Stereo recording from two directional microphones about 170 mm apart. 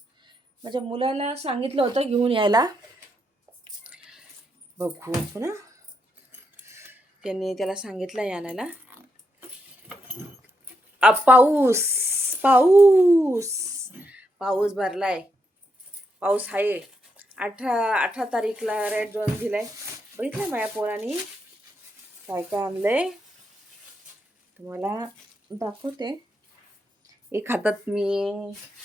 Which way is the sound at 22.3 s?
15° right (ahead or behind).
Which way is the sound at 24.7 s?
15° right (ahead or behind).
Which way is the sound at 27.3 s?
15° right (ahead or behind).